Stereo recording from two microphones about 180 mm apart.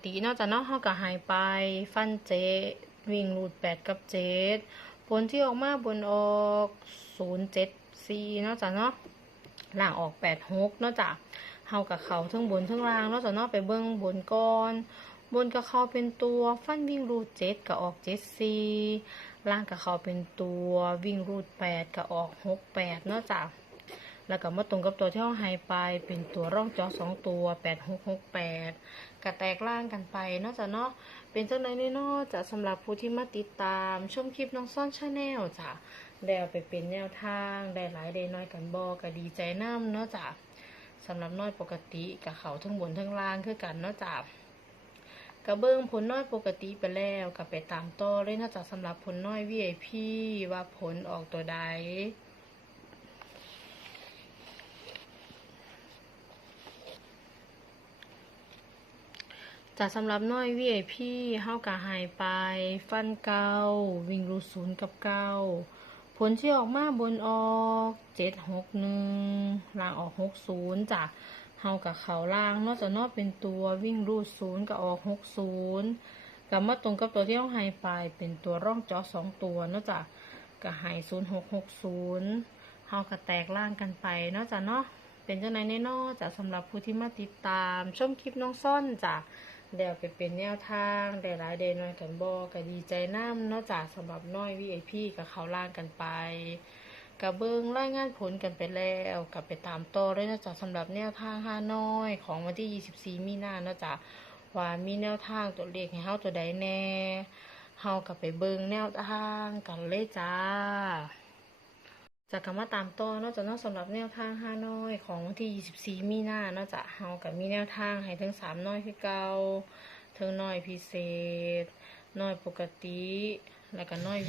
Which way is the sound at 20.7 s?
10° right (ahead or behind).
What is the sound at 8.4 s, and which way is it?
Speech, 5° right (ahead or behind).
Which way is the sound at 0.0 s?
Centre (ahead or behind).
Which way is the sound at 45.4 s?
5° left (ahead or behind).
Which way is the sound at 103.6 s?
5° left (ahead or behind).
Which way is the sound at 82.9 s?
15° right (ahead or behind).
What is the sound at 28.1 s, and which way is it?
Speech, 5° left (ahead or behind).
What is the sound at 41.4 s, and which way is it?
Speech, 5° left (ahead or behind).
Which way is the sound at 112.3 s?
5° left (ahead or behind).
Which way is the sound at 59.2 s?
Centre (ahead or behind).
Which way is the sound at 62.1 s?
Centre (ahead or behind).